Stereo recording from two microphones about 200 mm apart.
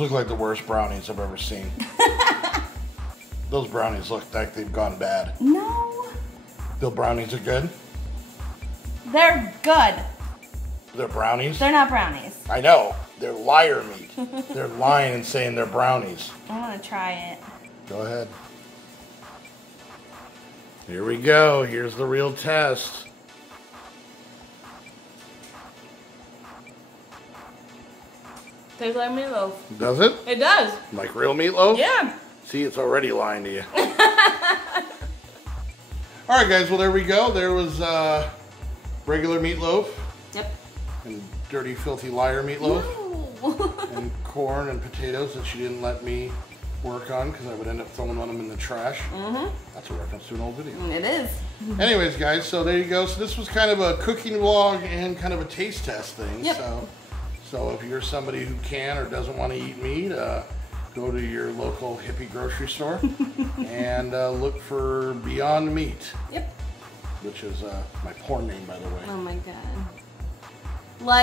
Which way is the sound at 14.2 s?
5° right (ahead or behind).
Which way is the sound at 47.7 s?
5° right (ahead or behind).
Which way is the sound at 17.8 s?
5° left (ahead or behind).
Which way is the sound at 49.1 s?
15° left (ahead or behind).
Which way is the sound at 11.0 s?
10° left (ahead or behind).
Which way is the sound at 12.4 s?
5° left (ahead or behind).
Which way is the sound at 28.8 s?
Centre (ahead or behind).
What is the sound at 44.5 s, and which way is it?
Speech, 5° right (ahead or behind).